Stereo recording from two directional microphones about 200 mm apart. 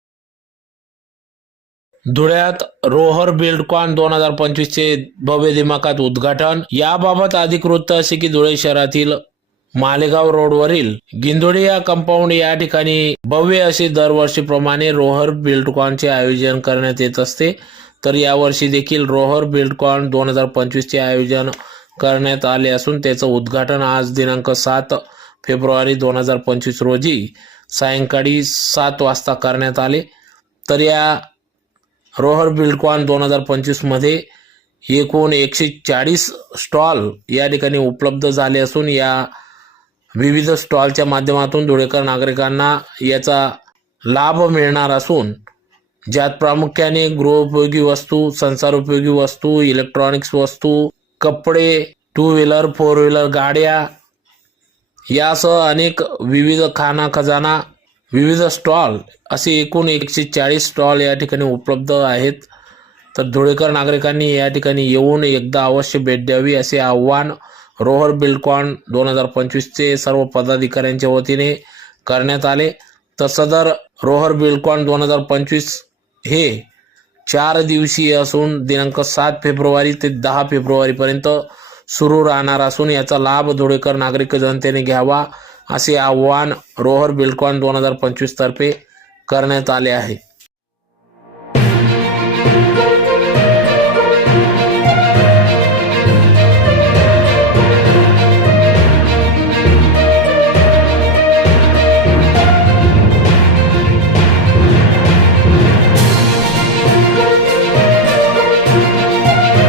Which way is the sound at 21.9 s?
25° right (ahead or behind).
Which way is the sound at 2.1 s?
30° right (ahead or behind).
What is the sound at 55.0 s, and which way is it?
A man's voice, 20° right (ahead or behind).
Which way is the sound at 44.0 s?
20° right (ahead or behind).